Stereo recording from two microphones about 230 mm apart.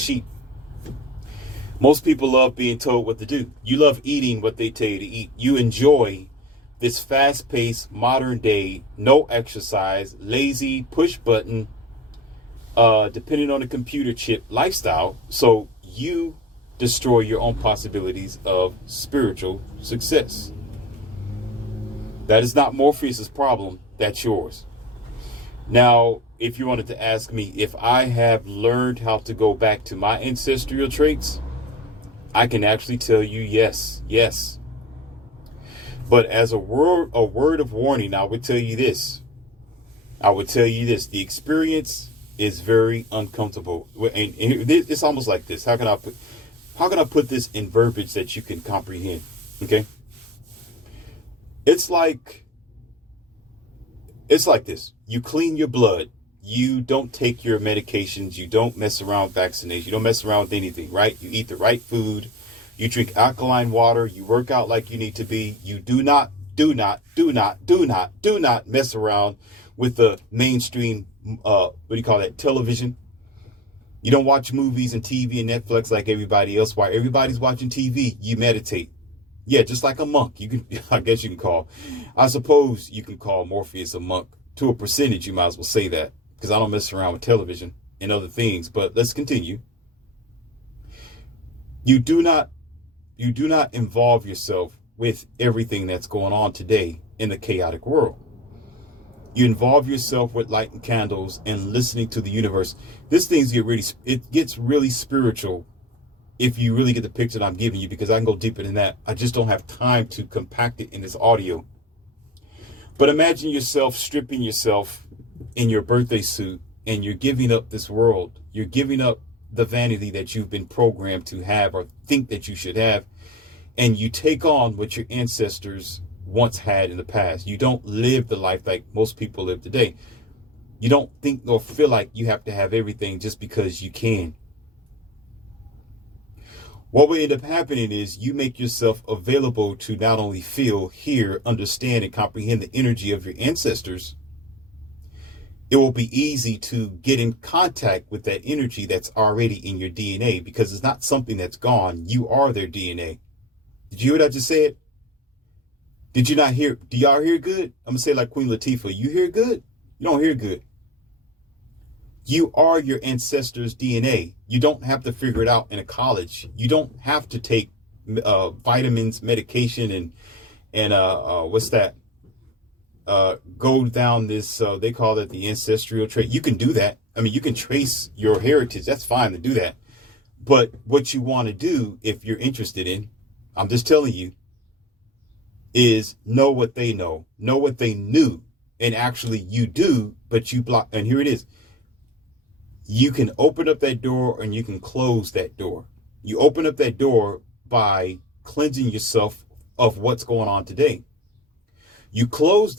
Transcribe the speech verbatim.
sheep. Most people love being told what to do. You love eating what they tell you to eat. You enjoy this fast-paced, modern-day, no exercise, lazy, push-button, uh, depending on the computer chip lifestyle. So you destroy your own possibilities of spiritual success. That is not Morpheus's problem. That's yours. Now, if you wanted to ask me if I have learned how to go back to my ancestral traits, I can actually tell you yes, yes. But as a word, a word of warning, I would tell you this. I would tell you this. The experience is very uncomfortable. And it's almost like this. How can I put, how can I put this in verbiage that you can comprehend? Okay. It's like, it's like this. You clean your blood. You don't take your medications. You don't mess around with vaccinations. You don't mess around with anything, right? You eat the right food. You drink alkaline water. You work out like you need to be. You do not, do not, do not, do not, do not mess around with the mainstream, uh, what do you call that, television. You don't watch movies and T V and Netflix like everybody else. While everybody's watching T V, you meditate. Yeah, just like a monk. You can, I guess you can call, I suppose you can call Morpheus a monk. To a percentage, you might as well say that, because I don't mess around with television and other things. But let's continue. You do not, you do not involve yourself with everything that's going on today in the chaotic world. You involve yourself with lighting candles and listening to the universe. This thing's get really, it gets really spiritual if you really get the picture that I'm giving you, because I can go deeper than that. I just don't have time to compact it in this audio. But imagine yourself stripping yourself in your birthday suit, and you're giving up this world. You're giving up the vanity that you've been programmed to have or think that you should have. And you take on what your ancestors once had in the past. You don't live the life like most people live today. You don't think or feel like you have to have everything just because you can. What will end up happening is you make yourself available to not only feel, hear, understand, and comprehend the energy of your ancestors. It will be easy to get in contact with that energy that's already in your D N A, because it's not something that's gone. You are their D N A. Did you hear what I just said? Did you not hear? Do y'all hear good? I'm going to say like Queen Latifah. You hear good? You don't hear good. You are your ancestors' D N A. You don't have to figure it out in a college. You don't have to take uh, vitamins, medication, and and uh, uh, what's that? Uh, go down this. Uh, they call it the ancestral trait. You can do that. I mean, you can trace your heritage. That's fine to do that. But what you want to do, if you're interested in, I'm just telling you, is know what they know, know what they knew, and actually you do. But you block. And here it is. You can open up that door and you can close that door. You open up that door by cleansing yourself of what's going on today. You close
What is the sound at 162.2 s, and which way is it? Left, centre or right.
Speech, right.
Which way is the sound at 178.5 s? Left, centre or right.
Right.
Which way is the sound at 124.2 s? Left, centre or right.
Right.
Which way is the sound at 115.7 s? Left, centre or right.
Right.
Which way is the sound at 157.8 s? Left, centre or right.
Right.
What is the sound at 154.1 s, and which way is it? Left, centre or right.
Speech, right.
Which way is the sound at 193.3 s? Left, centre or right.
Right.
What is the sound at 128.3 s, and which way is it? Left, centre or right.
A man's voice, right.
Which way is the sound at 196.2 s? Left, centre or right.
Right.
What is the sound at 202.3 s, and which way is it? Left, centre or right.
Speech, right.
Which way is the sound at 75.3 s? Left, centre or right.
Right.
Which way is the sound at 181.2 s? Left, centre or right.
Right.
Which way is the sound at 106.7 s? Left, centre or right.
Right.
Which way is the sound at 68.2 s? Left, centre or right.
Right.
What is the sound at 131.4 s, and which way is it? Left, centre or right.
A man's voice, right.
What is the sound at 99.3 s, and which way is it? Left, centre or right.
Speech, right.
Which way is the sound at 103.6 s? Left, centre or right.
Right.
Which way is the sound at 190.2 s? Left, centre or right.
Right.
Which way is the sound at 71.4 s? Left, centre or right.
Right.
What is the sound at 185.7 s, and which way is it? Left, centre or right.
Speech, right.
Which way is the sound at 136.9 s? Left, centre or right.
Right.